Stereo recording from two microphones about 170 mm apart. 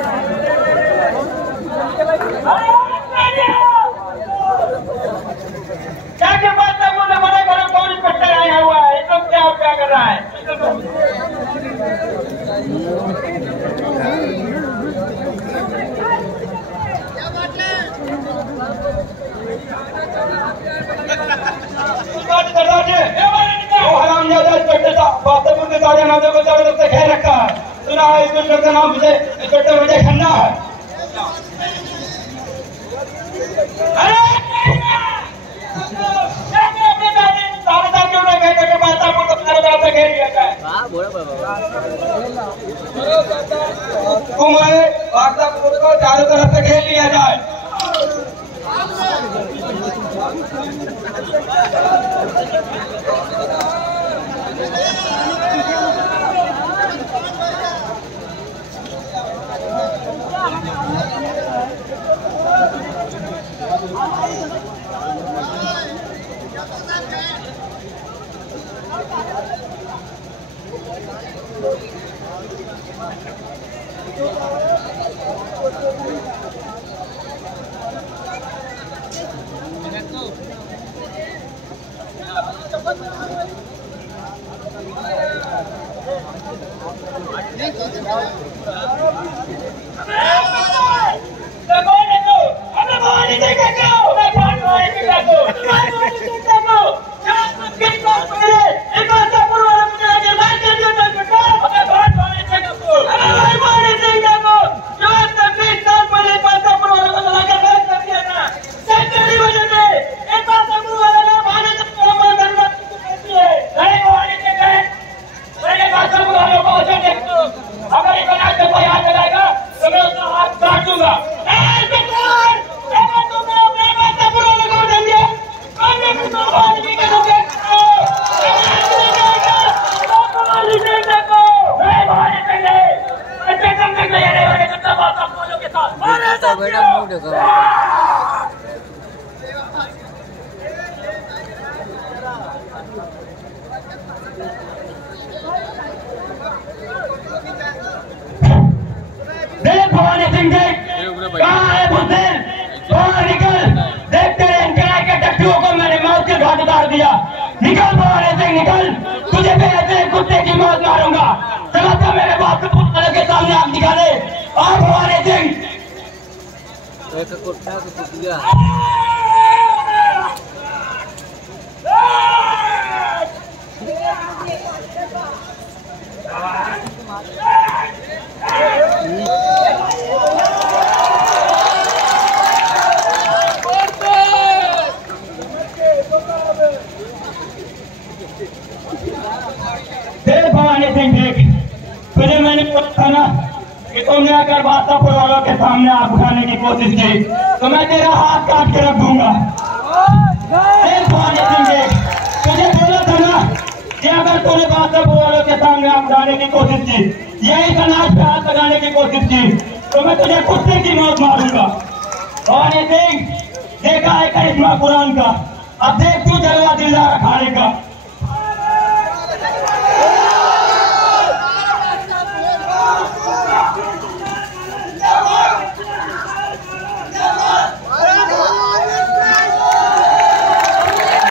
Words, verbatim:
क्या बात है, बोले बड़े बड़े कौन इंस्पेक्टर आया हुआ है, ये लोग क्या क्या कर रहा है? क्या बात है? बात कर रहा है वो हरामजादा इंस्पेक्टर साहब, बातें मुझे सारे नाजों को चारों तरफ से घेर रखा है। सुना है इस इंस्पेक्टर का नाम विजय, इंस्पेक्टर विजय खन्ना है। तुम्हारे वार्तापुर को चारों तरफ से घेर लिया जाए। निकल भवानी सिंह निकल, तुझे मैं ऐसे कुत्ते की मौत मारूंगा। चला था मेरे बाप के सामने आप निकाले और भवानी सिंह एक कुत्ता को कुटिया तुझे मैंने पूछा ना कि तुमने अगर वातापुर वालों के सामने आग उठाने की कोशिश की तो मैं तेरा हाथ काट के रख दूंगा। तुझे बोला था ना कि अगर तूने वातापुर वालों के सामने आग उठाने की कोशिश की, यही समाज पे हाथ लगाने की कोशिश की तो मैं तुझे कुत्ते की मौत मारूंगा। भवानी सिंह, देखा है करिश्मा कुरान का, अब देख तू जलवा दिलदार अखाड़े का।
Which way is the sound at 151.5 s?
50° right (ahead or behind).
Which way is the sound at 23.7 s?
15° right (ahead or behind).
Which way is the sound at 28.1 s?
10° right (ahead or behind).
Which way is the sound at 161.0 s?
45° right (ahead or behind).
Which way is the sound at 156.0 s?
45° right (ahead or behind).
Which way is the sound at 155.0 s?
45° right (ahead or behind).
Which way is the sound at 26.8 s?
10° right (ahead or behind).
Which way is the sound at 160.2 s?
50° right (ahead or behind).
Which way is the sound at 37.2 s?
10° right (ahead or behind).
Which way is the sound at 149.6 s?
50° right (ahead or behind).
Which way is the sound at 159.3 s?
45° right (ahead or behind).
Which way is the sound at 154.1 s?
50° right (ahead or behind).